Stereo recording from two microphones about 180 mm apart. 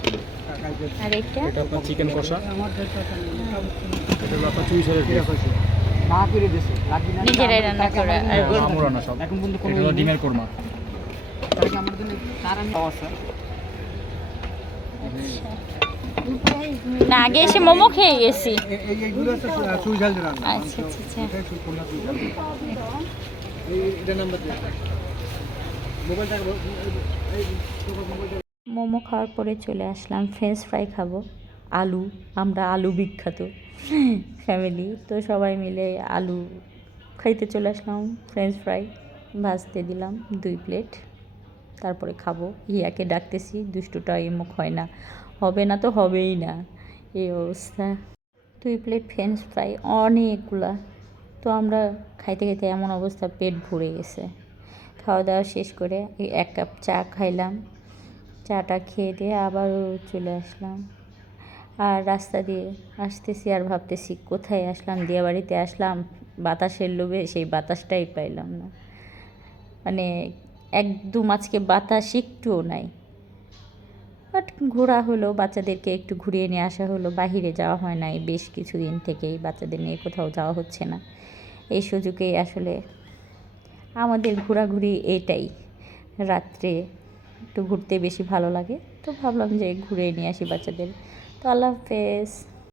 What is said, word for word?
আর এটা এটা আপনার চিকেন কষা, এটা আপনার চুই ঝালের পিস মা করে দিয়েছে লাগি না নিজেরাই রান্না করে আর আমু রান্না সব এখন বন্ধু কোন এটা ডিমের কোরমা তাহলে আমার জন্য তার আমি আছে। না আগে এসে মোমো খেয়ে গেছি, এই এইগুলো আছে চুই ঝাল রান্না। আচ্ছা আচ্ছা এটা কোনটা চুই ঝাল এই এটা নাম্বার দে মোবাইলটা এই মোবাইলটা। মোমো খাওয়ার পরে চলে আসলাম ফ্রেঞ্চ ফ্রাই খাবো। আলু, আমরা আলু বিখ্যাত ফ্যামিলি, তো সবাই মিলে আলু খাইতে চলে আসলাম। ফ্রেঞ্চ ফ্রাই ভাজতে দিলাম দুই প্লেট, তারপরে খাবো। ইয়াকে ডাকতেছি, দুষ্টুটা এমুখ হয় না, হবে না তো হবেই না, এই অবস্থা। দুই প্লেট ফ্রেঞ্চ ফ্রাই অনেকগুলা, তো আমরা খাইতে খাইতে এমন অবস্থা পেট ভরে গেছে। খাওয়া দাওয়া শেষ করে এই এক কাপ চা খাইলাম, চাটা খেয়ে দিয়ে আবারও চলে আসলাম। আর রাস্তা দিয়ে আসতেছি আর ভাবতেছি কোথায় আসলাম, দিয়ে বাড়িতে আসলাম, বাতাসের লোভে সেই বাতাসটাই পাইলাম না। মানে একদম আজকে বাতাস একটুও নাই। বাট ঘোরা হলো, বাচ্চাদেরকে একটু ঘুরিয়ে নিয়ে আসা হলো। বাহিরে যাওয়া হয় নাই বেশ কিছুদিন থেকেই, বাচ্চাদের নিয়ে কোথাও যাওয়া হচ্ছে না। এই সুযোগেই আসলে আমাদের ঘোরাঘুরি এটাই, রাত্রে একটু ঘুরতে বেশি ভালো লাগে, তো ভাবলাম যে ঘুরে নিয়ে আসি বাচ্চাদের। তো আল্লাহ হাফেজ।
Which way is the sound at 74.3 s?
15° right (ahead or behind).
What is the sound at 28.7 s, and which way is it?
A woman's voice, 20° right (ahead or behind).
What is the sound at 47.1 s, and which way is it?
A woman's voice, 20° right (ahead or behind).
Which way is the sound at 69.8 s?
15° right (ahead or behind).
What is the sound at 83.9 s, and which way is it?
A woman's voice, 15° right (ahead or behind).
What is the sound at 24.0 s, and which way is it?
Speech, 40° left (ahead or behind).